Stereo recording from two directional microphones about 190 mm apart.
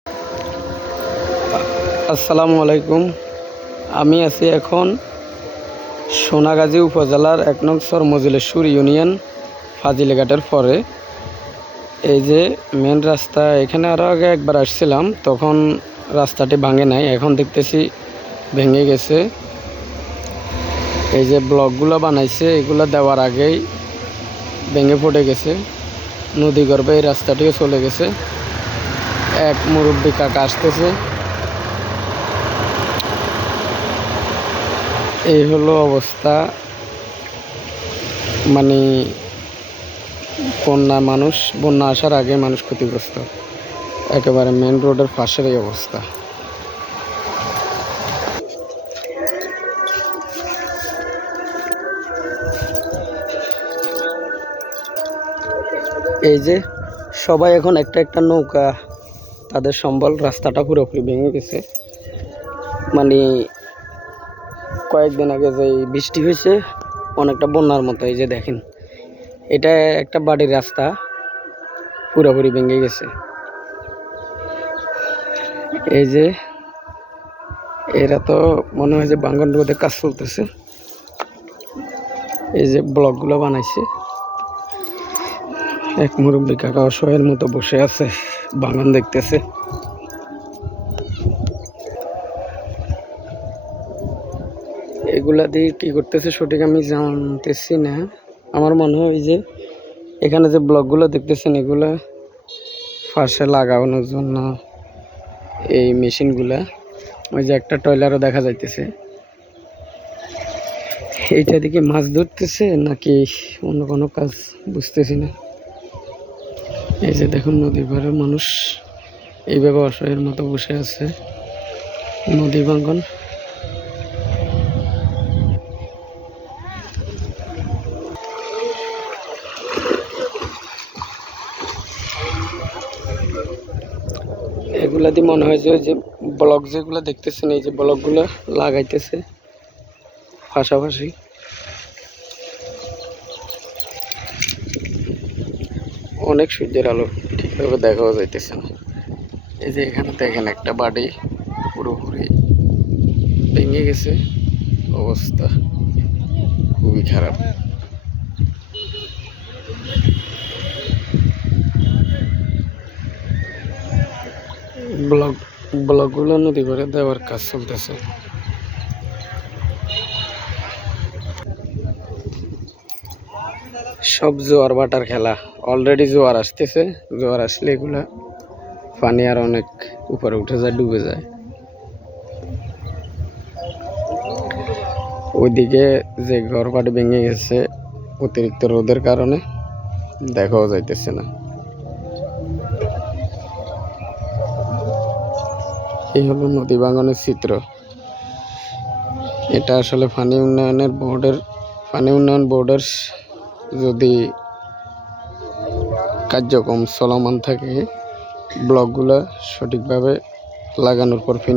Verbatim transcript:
আসসালামু আলাইকুম। আমি আছি এখন সোনাগাজী উপজেলার এক নং মজিলেশ্বর ইউনিয়ন ফাজিলেঘাটের পরে। এই যে মেন রাস্তা, এখানে আরও আগে একবার আসছিলাম, তখন রাস্তাটি ভাঙে নাই, এখন দেখতেছি ভেঙে গেছে। এই যে ব্লকগুলো বানাইছে, এগুলো দেওয়ার আগেই ভেঙে পড়ে গেছে। নদী গর্ভে এই রাস্তাটিও চলে গেছে। এক মুরব্বী কাকা আসতেছে। এই হলো অবস্থা, মানে বন্যা মানুষ বন্যা আসার আগে মানুষ ক্ষতিগ্রস্ত। একেবারে মেন রোডের পাশের এই অবস্থা। এই যে সবাই এখন একটা একটা নৌকা, তাদের সম্বল, রাস্তাটা পুরোপুরি ভেঙে গেছে। মানে কয়েকদিন আগে যে বৃষ্টি হয়েছে, অনেকটা বন্যার মতো। এই যে দেখেন, এটা একটা বাড়ির রাস্তা, পুরোপুরি ভেঙে গেছে। এই যে এরা তো মনে হয় যে ভাঙন রোধে কাজ চলতেছে। এই যে ব্লকগুলো বানাইছে। এক মুরব্বী কাকা অসহায়ের মতো বসে আছে, ভাঙন দেখতেছে। এগুলা দিয়ে কি করতেছে সঠিক আমি জানতেছি না। আমার মনে হয় যে এখানে যে ব্লকগুলো দেখতেছেন, এগুলা ফাঁসে লাগানোর জন্য এই মেশিনগুলা। ওই যে একটা টয়লারও দেখা যাইতেছে। এইটা দিকে মাছ ধরতেছে নাকি অন্য কোনো কাজ বুঝতেছি না। এই যে দেখুন, নদীর পাড়ের মানুষ এইভাবে অসহায়ের মতো বসে আছে। নদী ভাঙন। এগুলা দিয়ে মনে হয় যে যে ব্লক যেগুলো দেখতেছেন, এই যে ব্লকগুলো লাগাইতেছে পাশাপাশি। অনেক সূর্যের আলো, ঠিকভাবে দেখাও যাইতেছে না। এই যে এখানে দেখেন একটা বাড়ি পুরোপুরি ভেঙে গেছে, অবস্থা খুবই খারাপ। ব্লক ব্লকগুলো নদী করে দেওয়ার কাজ চলতেছে। সব জোয়ার ভাটার খেলা। অলরেডি জোয়ার আসতেছে, জোয়ার আসলে এগুলা পানি আর অনেক উপরে উঠে যায়, ডুবে যায়। ওইদিকে যে ঘর বাড়ি ভেঙে গেছে অতিরিক্ত রোদের কারণে, দেখাও যাইতেছে না। এই হলো নদী ভাঙনের চিত্র। এটা আসলে পানি উন্নয়নের বোর্ডের পানি উন্নয়ন বোর্ডের যদি কার্যক্রম চলমান থাকে, ব্লকগুলো সঠিকভাবে লাগানোর পর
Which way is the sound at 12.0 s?
10° left (ahead or behind).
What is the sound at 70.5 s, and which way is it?
Speech, 5° left (ahead or behind).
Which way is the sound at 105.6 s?
Centre (ahead or behind).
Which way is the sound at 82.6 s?
5° left (ahead or behind).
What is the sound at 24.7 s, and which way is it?
Speech, centre (ahead or behind).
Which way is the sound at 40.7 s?
5° left (ahead or behind).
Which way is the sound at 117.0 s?
Centre (ahead or behind).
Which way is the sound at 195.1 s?
40° left (ahead or behind).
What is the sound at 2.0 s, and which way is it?
Speech, 5° left (ahead or behind).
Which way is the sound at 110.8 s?
10° left (ahead or behind).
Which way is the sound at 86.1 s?
5° left (ahead or behind).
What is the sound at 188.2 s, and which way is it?
Speech, centre (ahead or behind).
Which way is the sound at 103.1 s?
10° left (ahead or behind).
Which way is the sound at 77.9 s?
5° left (ahead or behind).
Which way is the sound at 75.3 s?
5° left (ahead or behind).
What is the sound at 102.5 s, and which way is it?
Music, 60° left (ahead or behind).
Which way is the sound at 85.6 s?
10° left (ahead or behind).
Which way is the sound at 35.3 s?
5° left (ahead or behind).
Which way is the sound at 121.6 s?
60° left (ahead or behind).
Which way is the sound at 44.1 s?
20° left (ahead or behind).